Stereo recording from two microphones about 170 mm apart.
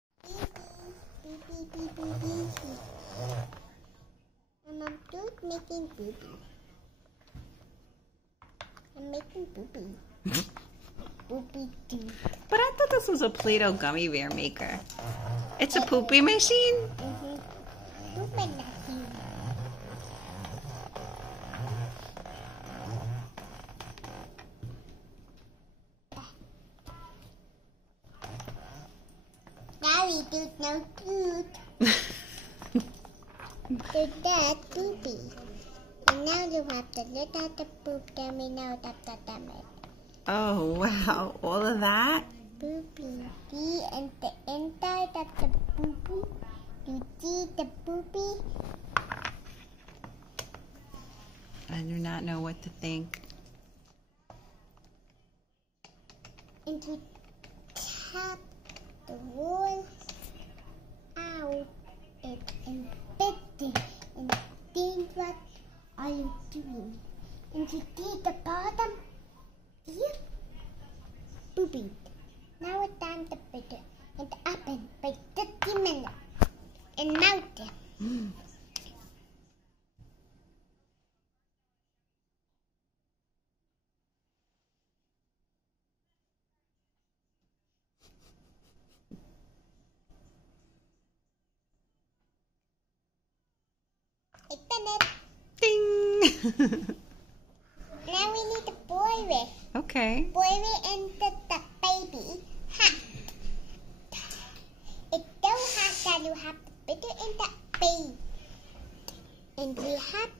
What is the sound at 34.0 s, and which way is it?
Child singing, 40° right (ahead or behind).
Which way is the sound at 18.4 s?
35° right (ahead or behind).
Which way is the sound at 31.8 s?
15° right (ahead or behind).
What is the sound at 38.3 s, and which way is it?
A child's voice, 30° right (ahead or behind).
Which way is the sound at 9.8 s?
10° left (ahead or behind).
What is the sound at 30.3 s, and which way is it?
A child's voice, 25° right (ahead or behind).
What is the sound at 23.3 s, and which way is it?
Music, 10° right (ahead or behind).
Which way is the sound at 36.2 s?
35° right (ahead or behind).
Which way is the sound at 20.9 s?
10° right (ahead or behind).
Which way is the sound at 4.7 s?
30° right (ahead or behind).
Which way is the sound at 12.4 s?
15° left (ahead or behind).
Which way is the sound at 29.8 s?
30° right (ahead or behind).